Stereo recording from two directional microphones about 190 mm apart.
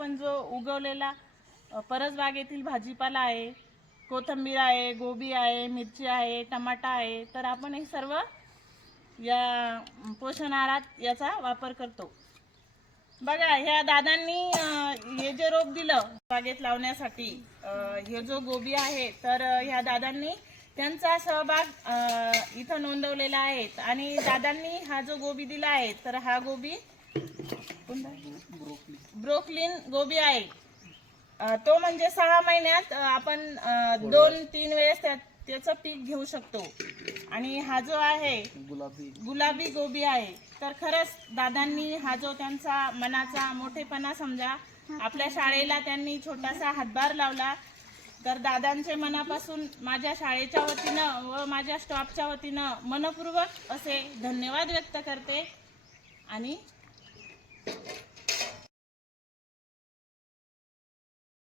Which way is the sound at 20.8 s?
10° right (ahead or behind).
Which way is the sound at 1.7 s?
10° right (ahead or behind).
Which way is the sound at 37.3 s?
5° right (ahead or behind).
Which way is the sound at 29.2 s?
5° right (ahead or behind).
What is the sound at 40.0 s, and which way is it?
A woman's voice, 10° right (ahead or behind).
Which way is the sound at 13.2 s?
Centre (ahead or behind).